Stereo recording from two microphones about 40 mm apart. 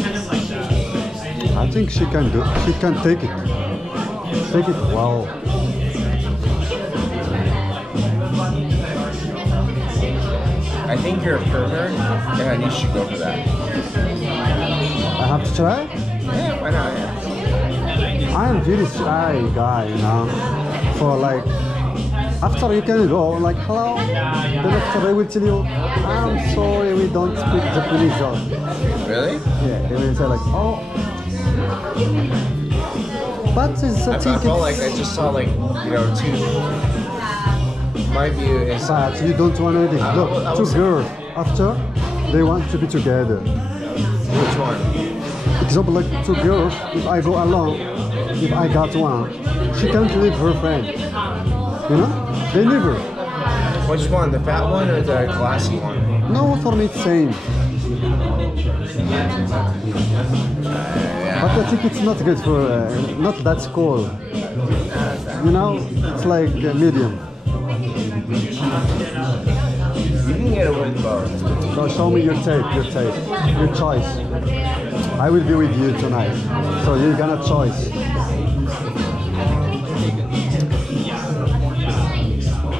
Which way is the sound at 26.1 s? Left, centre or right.
Right.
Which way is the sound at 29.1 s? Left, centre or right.
Centre.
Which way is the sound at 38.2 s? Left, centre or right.
Centre.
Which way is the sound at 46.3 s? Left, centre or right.
Centre.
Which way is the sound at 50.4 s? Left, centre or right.
Centre.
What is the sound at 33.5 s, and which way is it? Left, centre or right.
Speech, left.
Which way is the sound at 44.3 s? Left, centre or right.
Centre.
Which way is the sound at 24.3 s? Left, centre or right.
Right.